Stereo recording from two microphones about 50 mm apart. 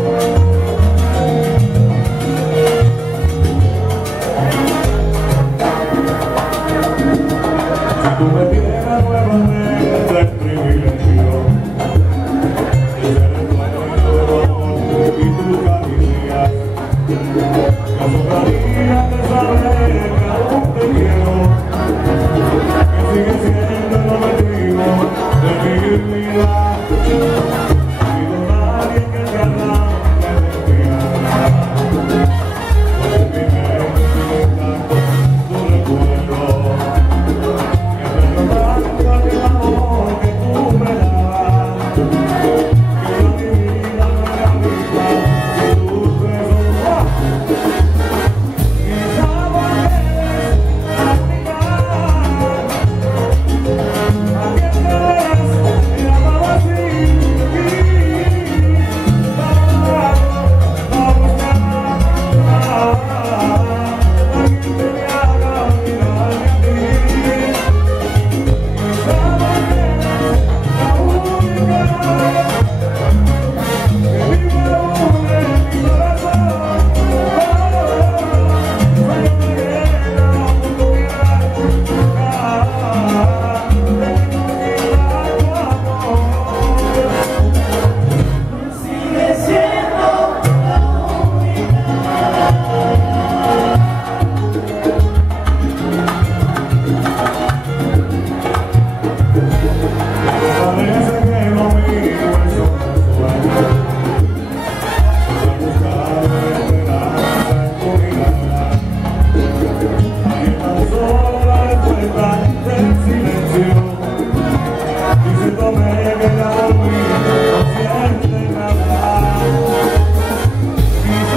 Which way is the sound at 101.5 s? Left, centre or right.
Centre.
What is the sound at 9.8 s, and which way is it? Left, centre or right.
Music, centre.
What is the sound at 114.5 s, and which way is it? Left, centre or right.
Music, centre.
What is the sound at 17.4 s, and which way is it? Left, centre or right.
Music, centre.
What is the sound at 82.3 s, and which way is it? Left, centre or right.
Music, centre.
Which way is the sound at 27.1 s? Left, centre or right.
Centre.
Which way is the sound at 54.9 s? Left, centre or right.
Centre.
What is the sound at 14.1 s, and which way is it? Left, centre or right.
Music, centre.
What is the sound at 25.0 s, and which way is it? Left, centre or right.
Music, centre.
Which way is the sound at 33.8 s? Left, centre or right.
Centre.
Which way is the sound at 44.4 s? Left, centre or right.
Centre.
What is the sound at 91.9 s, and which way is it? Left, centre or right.
Music, centre.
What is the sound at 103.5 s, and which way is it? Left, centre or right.
Music, centre.